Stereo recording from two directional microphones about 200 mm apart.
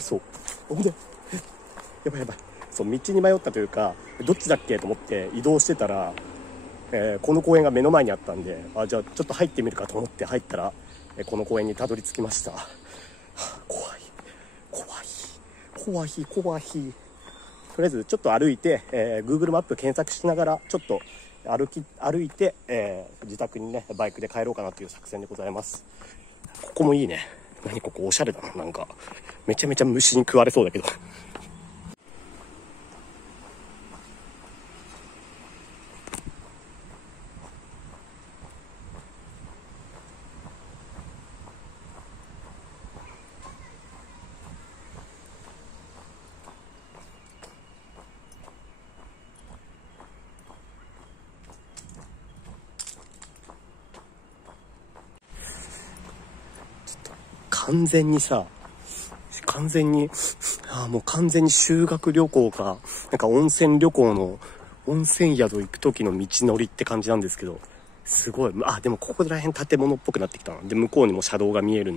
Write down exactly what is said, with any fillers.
そう。ほんで、やばいやばい。そう、道に迷ったというか、どっちだっけと思って移動してたら、えー、この公園が目の前にあったんで、あ、じゃあちょっと入ってみるかと思って入ったら、えー、この公園にたどり着きました。はあ、怖い。怖い。怖い。怖い。とりあえずちょっと歩いて、えー、Google マップ検索しながら、ちょっと歩き、歩いて、えー、自宅にね、バイクで帰ろうかなという作戦でございます。ここもいいね。何ここおしゃれだな。なんか、めちゃめちゃ虫に食われそうだけど。完全にさ、完全に、ああ、もう完全に修学旅行か、なんか温泉旅行の、温泉宿行く時の道のりって感じなんですけど、すごい。あ、でもここら辺建物っぽくなってきたな。で、向こうにも車道が見えるんで。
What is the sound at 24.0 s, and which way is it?
Speech, 10° right (ahead or behind).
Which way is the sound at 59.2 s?
10° right (ahead or behind).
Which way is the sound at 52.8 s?
5° left (ahead or behind).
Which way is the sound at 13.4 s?
10° right (ahead or behind).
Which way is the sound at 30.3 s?
5° left (ahead or behind).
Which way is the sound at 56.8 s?
20° right (ahead or behind).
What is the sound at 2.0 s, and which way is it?
Speech, 15° right (ahead or behind).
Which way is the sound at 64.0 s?
5° right (ahead or behind).